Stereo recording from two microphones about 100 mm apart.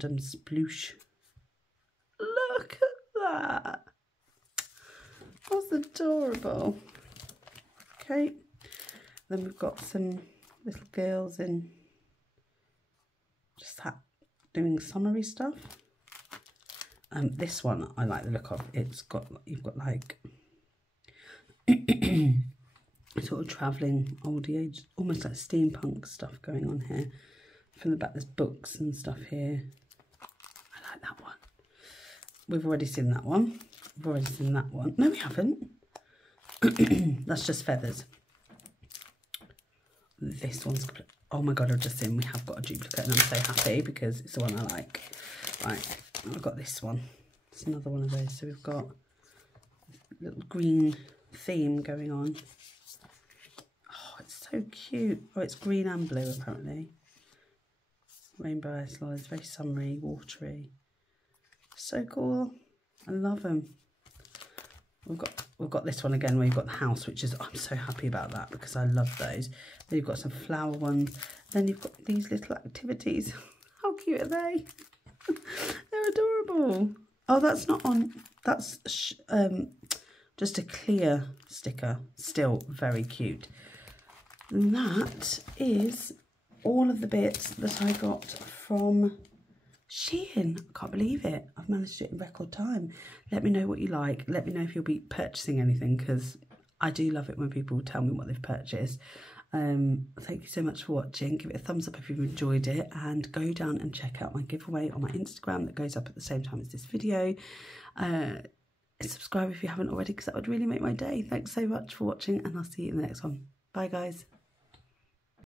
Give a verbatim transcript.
and sploosh. Look at that. That's adorable. Okay, then we've got some little girls in just that doing sonnery stuff. Um, this one I like the look of. It's got, you've got like sort of travelling oldie age, almost like steampunk stuff going on here. From the back there's books and stuff here. I like that one. We've already seen that one. We've already seen that one. No, we haven't. That's just feathers. This one's, oh my god, I've just seen we have got a duplicate and I'm so happy because it's the one I like. Right, I've got this one. It's another one of those. So we've got a little green theme going on. Oh, it's so cute. Oh, it's green and blue apparently. Rainbow slides, very summery, watery. So cool. I love them. We've got we've got this one again where you've got the house, which is, I'm so happy about that because I love those. Then you've got some flower ones. Then you've got these little activities. How cute are they? They're adorable. Oh, that's not on. That's sh um just a clear sticker. Still very cute. And that is all of the bits that I got from Shein. I can't believe it. I've managed to do it in record time. Let me know what you like. Let me know if you'll be purchasing anything because I do love it when people tell me what they've purchased. Um, thank you so much for watching. Give it a thumbs up if you've enjoyed it and go down and check out my giveaway on my Instagram that goes up at the same time as this video. Uh, subscribe if you haven't already because that would really make my day. Thanks so much for watching and I'll see you in the next one. Bye guys.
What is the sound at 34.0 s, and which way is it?
Speech, centre (ahead or behind).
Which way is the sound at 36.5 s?
Centre (ahead or behind).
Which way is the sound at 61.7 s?
Centre (ahead or behind).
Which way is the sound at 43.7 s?
10° left (ahead or behind).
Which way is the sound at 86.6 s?
25° left (ahead or behind).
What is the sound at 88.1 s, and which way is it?
Speech, 25° left (ahead or behind).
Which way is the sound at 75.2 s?
5° right (ahead or behind).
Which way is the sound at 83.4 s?
15° right (ahead or behind).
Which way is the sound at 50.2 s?
5° right (ahead or behind).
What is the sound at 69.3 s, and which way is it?
Speech, 5° right (ahead or behind).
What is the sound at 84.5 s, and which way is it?
Speech, 5° right (ahead or behind).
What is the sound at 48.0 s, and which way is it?
Speech, 20° left (ahead or behind).